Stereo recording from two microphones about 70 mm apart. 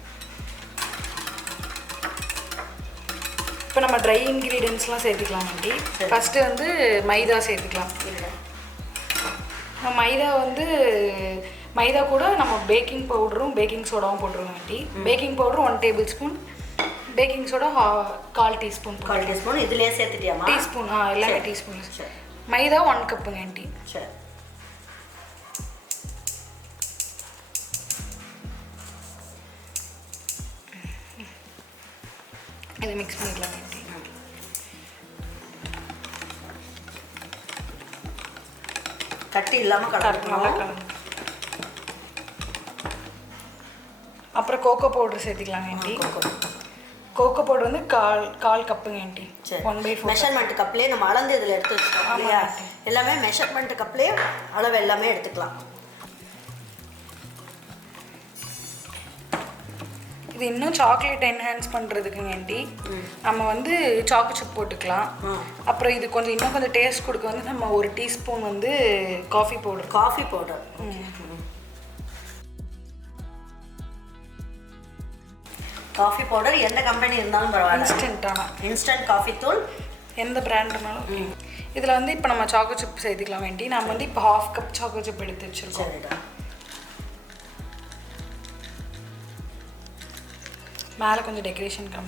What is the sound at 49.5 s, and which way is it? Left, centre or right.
A woman's voice, left.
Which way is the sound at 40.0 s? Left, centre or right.
Centre.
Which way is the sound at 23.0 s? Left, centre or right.
Centre.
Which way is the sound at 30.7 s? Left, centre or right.
Centre.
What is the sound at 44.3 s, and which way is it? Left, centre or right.
Speech, centre.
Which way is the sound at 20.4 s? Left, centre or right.
Centre.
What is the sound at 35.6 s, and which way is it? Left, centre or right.
Typing, centre.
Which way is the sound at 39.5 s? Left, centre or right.
Left.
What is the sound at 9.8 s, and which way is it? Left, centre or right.
Music, centre.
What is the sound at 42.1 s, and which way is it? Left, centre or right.
Music, centre.